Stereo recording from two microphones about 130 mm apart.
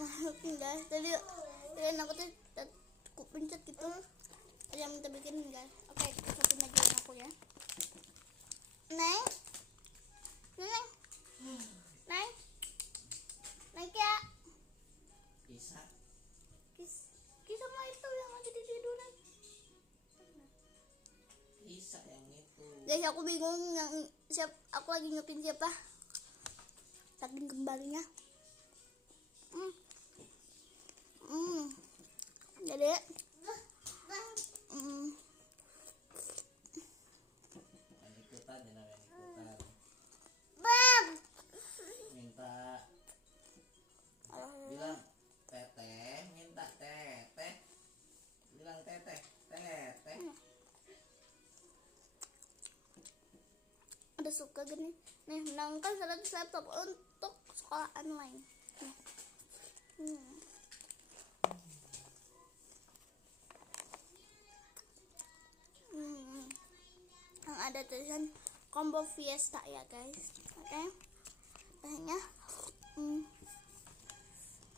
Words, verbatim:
Guys, tadi kalian aku tuh cukup pencet gitu. Yang minta bikin guys. Oke, satu aja aku ya. Neng, neng, neng, neng ya. Kisah. Kis, kisah mah itu yang lagi tiduran. Kisah yang itu. Guys, aku bingung yang siap. Aku lagi ngepin siapa? Saking kembalinya. Hmm. Hmm. Jadi. Hmm. Ikutan, jangan ikutan. Bang. Minta. Bilang teteh, minta teteh. Bilang teteh, teteh. Ada suka gini. Nih, menangkan seratus laptop untuk sekolah online. Nih. Hmm. Hmm. Yang ada tulisan combo Fiesta ya guys. Oke. Okay. Banyak. Hmm.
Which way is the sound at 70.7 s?
15° right (ahead or behind).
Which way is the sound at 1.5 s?
15° right (ahead or behind).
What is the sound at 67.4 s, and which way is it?
Speech, 15° right (ahead or behind).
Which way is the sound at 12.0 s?
15° right (ahead or behind).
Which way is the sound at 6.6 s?
55° left (ahead or behind).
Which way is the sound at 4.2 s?
20° right (ahead or behind).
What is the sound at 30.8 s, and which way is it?
Babbling, 15° right (ahead or behind).